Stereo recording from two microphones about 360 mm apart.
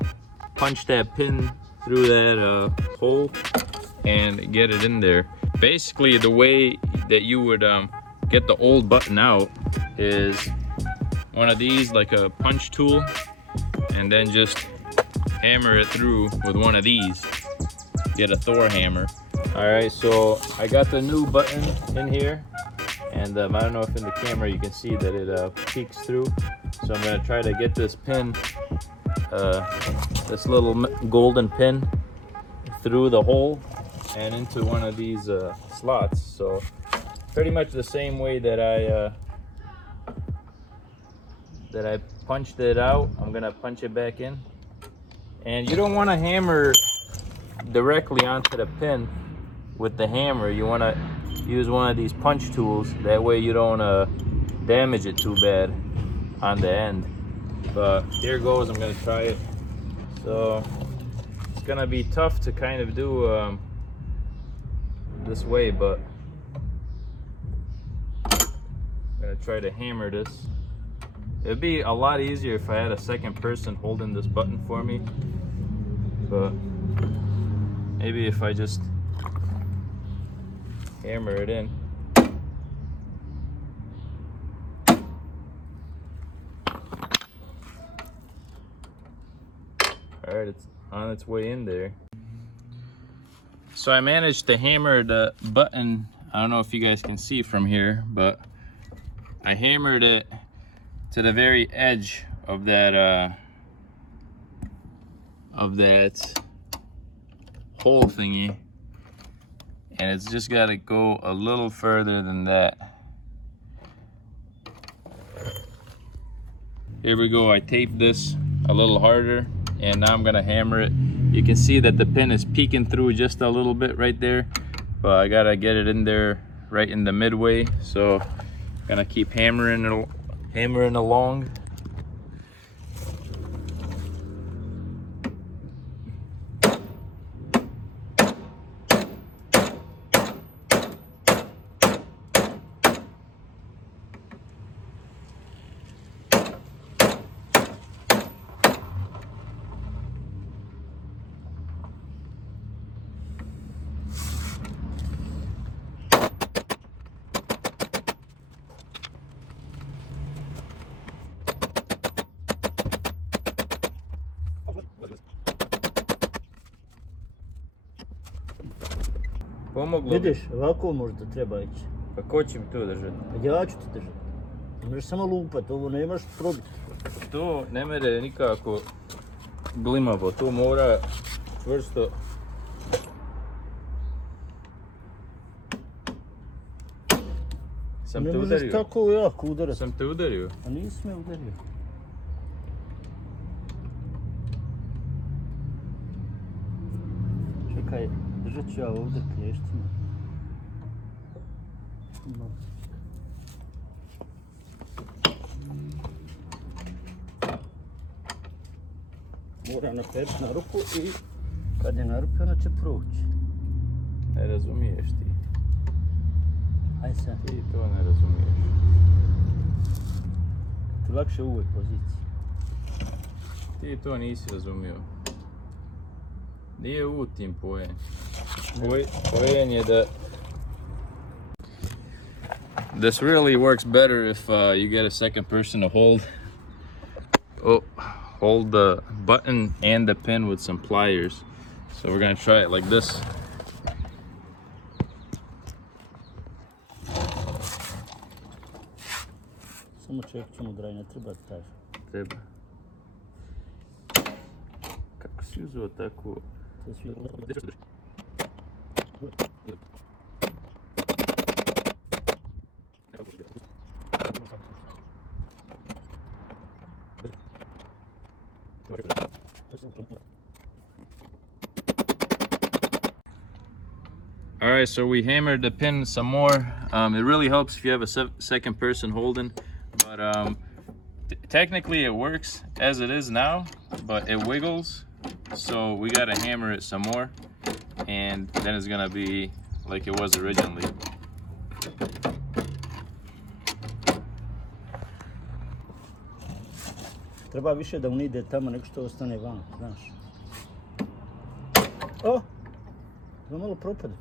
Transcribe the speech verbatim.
punch that pin through that uh, hole and get it in there. Basically, the way that you would um, get the old button out is one of these, like a punch tool, and then just hammer it through with one of these. Get a Thor hammer. All right, so I got the new button in here, and um, I don't know if in the camera you can see that it uh, peeks through. So I'm gonna try to get this pin, uh, this little golden pin, through the hole and into one of these uh, slots. So pretty much the same way that I uh, that I punched it out, I'm gonna punch it back in. And you don't want to hammer directly onto the pin with the hammer. You want to use one of these punch tools, that way you don't uh, damage it too bad on the end. But here goes, I'm gonna try it. So it's gonna be tough to kind of do um, this way, but I'm gonna try to hammer this. It'd be a lot easier if I had a second person holding this button for me, but maybe if I just hammer it in. All right, it's on its way in there. So I managed to hammer the button. I don't know if you guys can see from here, but I hammered it to the very edge of that uh, of that hole thingy, and it's just got to go a little further than that. Here we go. I taped this a little harder, and now I'm gonna hammer it. You can see that the pin is peeking through just a little bit right there, but I gotta get it in there right in the midway. So I'm gonna keep hammering it, hammering along. Помогло. Видиш, ovako možda treba ići. Pa ko će mi to držati? Pa ja ću ti držati. Možeš samo lupati, ovo nemaš probiti. To ne mere nikako glimavo, to mora čvrsto. Sam ne te udario? Ne možeš tako jako udarati. Sam te udario? A nisi me udario. Čekaj, držat ću ja ovdje klještima. Mora naperiti na ruku i kad je na rupi ona će proći. Ne razumiješ ti. Aj sad. Ti to ne razumiješ. Ti lakše u ovoj poziciji. Ti to nisi razumio. Nije u tim pojen. Pojen je da... This really works better if uh, you get a second person to hold. Oh, hold the button and the pin with some pliers. So we're gonna try it like this. Samo ček ćemo draj, ne treba taj. Treba. Kako si uzeo tako? To svi... All right, so we hammered the pin some more. Um, it really helps if you have a se second person holding, but um, technically it works as it is now, but it wiggles, so we gotta hammer it some more, and then it's gonna be like it was originally. Treba više da unide tamo nego što ostane van, znaš. O! Da malo propade,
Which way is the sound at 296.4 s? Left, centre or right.
Centre.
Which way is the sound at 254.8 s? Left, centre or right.
Centre.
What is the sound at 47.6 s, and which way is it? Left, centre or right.
Speech, centre.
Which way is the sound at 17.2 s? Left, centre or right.
Centre.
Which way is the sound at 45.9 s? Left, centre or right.
Centre.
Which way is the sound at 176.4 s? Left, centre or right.
Centre.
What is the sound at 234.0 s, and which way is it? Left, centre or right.
Speech, centre.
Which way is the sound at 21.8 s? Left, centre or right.
Centre.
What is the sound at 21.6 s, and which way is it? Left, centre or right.
Speech, centre.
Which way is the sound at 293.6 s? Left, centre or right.
Centre.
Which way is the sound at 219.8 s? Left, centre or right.
Centre.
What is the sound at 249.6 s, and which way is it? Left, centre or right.
Zipper, centre.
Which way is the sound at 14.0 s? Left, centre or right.
Centre.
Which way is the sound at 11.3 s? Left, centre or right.
Centre.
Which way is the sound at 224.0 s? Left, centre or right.
Centre.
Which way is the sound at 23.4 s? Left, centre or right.
Centre.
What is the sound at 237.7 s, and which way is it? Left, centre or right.
Speech, centre.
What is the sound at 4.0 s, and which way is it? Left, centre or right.
Speech, centre.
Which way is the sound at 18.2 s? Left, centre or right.
Centre.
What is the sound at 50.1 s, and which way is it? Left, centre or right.
Speech, centre.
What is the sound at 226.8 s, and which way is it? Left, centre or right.
Speech, centre.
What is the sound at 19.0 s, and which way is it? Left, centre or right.
Speech, centre.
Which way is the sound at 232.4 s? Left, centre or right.
Centre.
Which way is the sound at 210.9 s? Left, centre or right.
Centre.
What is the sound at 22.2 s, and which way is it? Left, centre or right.
Music, centre.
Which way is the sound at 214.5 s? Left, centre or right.
Centre.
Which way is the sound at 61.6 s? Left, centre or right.
Centre.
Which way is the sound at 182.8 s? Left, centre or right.
Centre.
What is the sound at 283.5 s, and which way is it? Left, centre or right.
Speech, centre.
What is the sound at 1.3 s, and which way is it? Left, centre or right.
Speech, centre.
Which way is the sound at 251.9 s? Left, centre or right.
Centre.